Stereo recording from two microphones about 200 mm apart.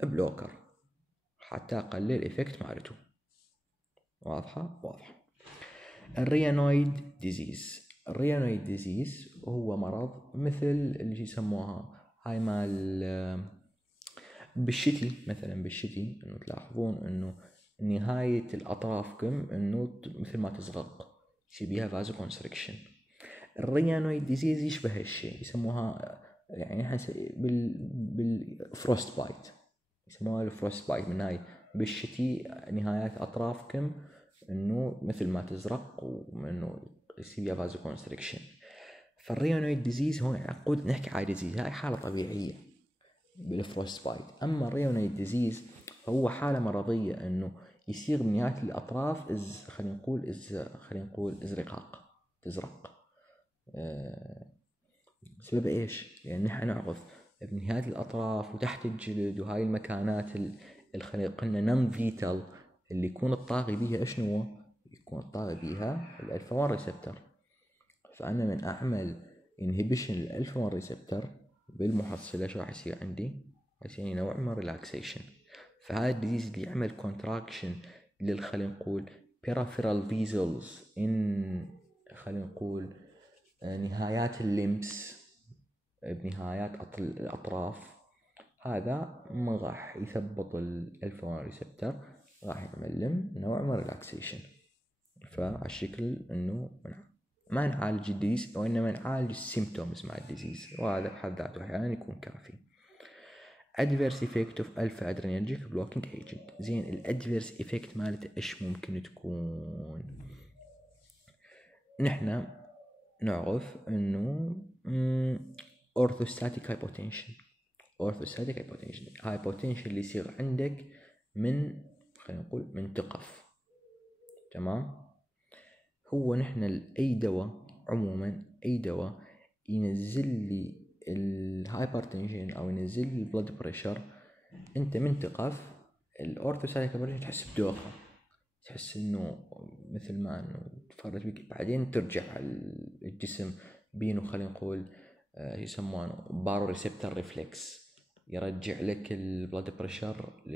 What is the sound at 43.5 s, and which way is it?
Speech, 25° left (ahead or behind).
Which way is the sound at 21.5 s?
Centre (ahead or behind).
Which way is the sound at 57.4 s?
5° right (ahead or behind).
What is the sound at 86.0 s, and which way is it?
Speech, 5° right (ahead or behind).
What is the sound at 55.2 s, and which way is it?
Speech, 10° left (ahead or behind).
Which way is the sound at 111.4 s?
5° left (ahead or behind).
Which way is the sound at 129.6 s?
10° left (ahead or behind).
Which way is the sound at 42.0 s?
20° left (ahead or behind).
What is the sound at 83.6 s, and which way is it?
Speech, 20° right (ahead or behind).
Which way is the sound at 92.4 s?
15° left (ahead or behind).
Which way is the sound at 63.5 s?
5° left (ahead or behind).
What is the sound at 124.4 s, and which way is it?
Speech, 5° left (ahead or behind).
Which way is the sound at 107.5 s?
5° left (ahead or behind).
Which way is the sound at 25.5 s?
10° left (ahead or behind).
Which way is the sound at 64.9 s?
15° left (ahead or behind).